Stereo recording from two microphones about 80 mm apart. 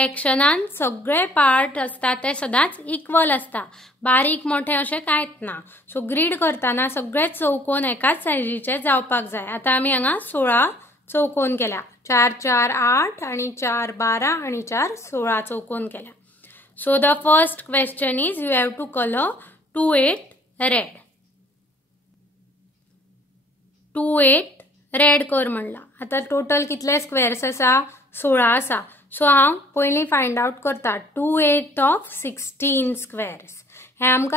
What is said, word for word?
फ्रॅक्शनान सगळे पार्ट असता ते सदांच इक्वल असता, बारीक मोठे अशें कांयच ना. सो ग्रीड करताना सगळे चौकोन एकाच सायजीचे जावपाक जाय. आता आमी हांगा सोळा चौकोन केल्या, चार चार आठ आणि चार बारा आणि चार सोळा चौकोन केल्या. So the first question is you have to colour to eight red. To eight red कर म्हणला. आता टोटल कितले स्क्वेअर्स आसा? सोळा आसा. सो हांव पयलीं फायंड आउट करता to eight of sixteen squares. हे आमकां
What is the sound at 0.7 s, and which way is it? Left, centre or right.
A woman's voice, left.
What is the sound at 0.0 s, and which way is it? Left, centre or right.
A woman's voice, centre.